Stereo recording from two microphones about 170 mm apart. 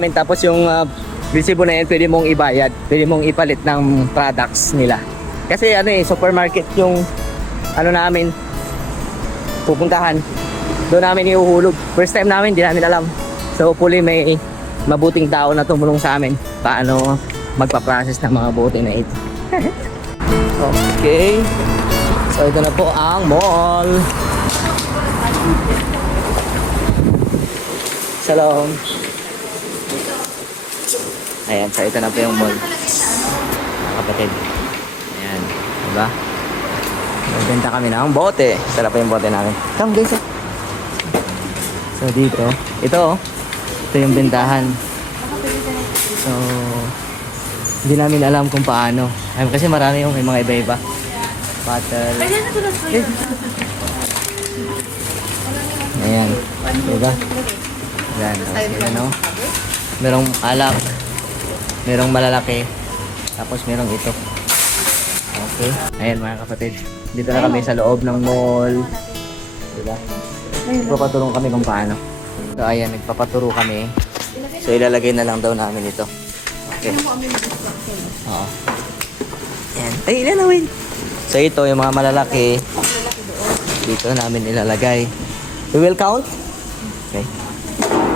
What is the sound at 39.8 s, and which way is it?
Speech, 25° right (ahead or behind).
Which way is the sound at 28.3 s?
45° right (ahead or behind).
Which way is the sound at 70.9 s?
Centre (ahead or behind).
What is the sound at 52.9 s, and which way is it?
Speech, 10° left (ahead or behind).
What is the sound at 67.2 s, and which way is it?
Speech, centre (ahead or behind).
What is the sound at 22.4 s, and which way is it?
Speech, 25° right (ahead or behind).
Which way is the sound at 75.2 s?
20° right (ahead or behind).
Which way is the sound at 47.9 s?
20° right (ahead or behind).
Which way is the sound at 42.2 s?
20° right (ahead or behind).